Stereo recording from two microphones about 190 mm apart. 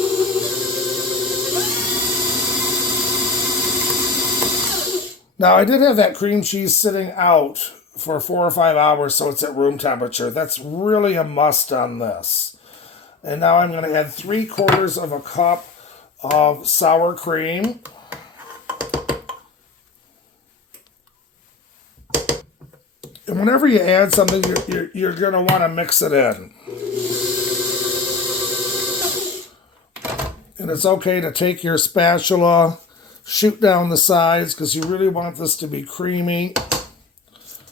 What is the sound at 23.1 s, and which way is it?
Speech, 30° left (ahead or behind).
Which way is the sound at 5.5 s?
30° left (ahead or behind).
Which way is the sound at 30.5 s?
25° left (ahead or behind).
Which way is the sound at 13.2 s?
30° left (ahead or behind).